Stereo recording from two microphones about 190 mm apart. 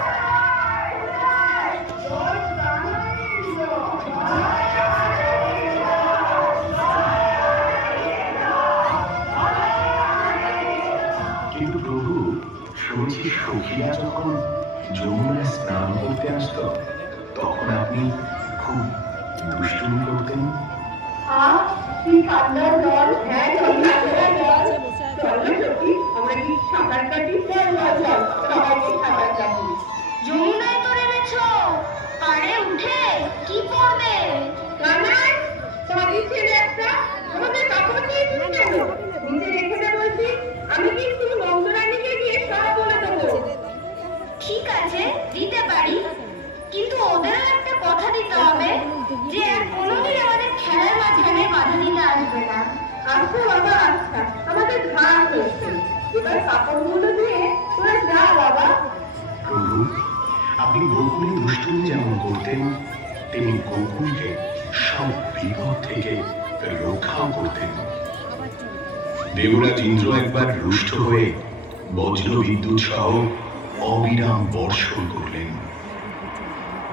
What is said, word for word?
কিন্তু প্রভু শুনছি সখীরা যখন যমুনা স্নান করতে আসত তখন আপনি খুব দুষ্টুমি করতেন। যমুনায় তো নেমেছ, পাড়ে উঠে কি করবে? আমি কিন্তু নন্দরানীকে গিয়ে সব বলে দেবো। ঠিক আছে, দিতে পারি, কিন্তু ওদেরও একটা কথা দিতে হবে যে আর কোনোদিন আমাদের খেলার মাঝখানে বাধা দিতে আসবে না। আচ্ছা বাবা, আচ্ছা, আমাদের ঘাট হয়েছে, এবার কাপড়গুলো দিয়ে তোরা যা বাবা। প্রভু, আপনি গোকুলে দুষ্টুমি যেমন করতেন তেমনি গোকুলকে সব বিপদ থেকে রক্ষাও করতেন। দেবরাজ ইন্দ্র একবার রুষ্ট হয়ে বজ্র বিদ্যুৎ সহ অবিরাম বর্ষণ করলেন।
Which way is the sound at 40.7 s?
70° left (ahead or behind).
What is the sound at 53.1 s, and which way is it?
A man's voice, 75° left (ahead or behind).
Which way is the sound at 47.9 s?
70° left (ahead or behind).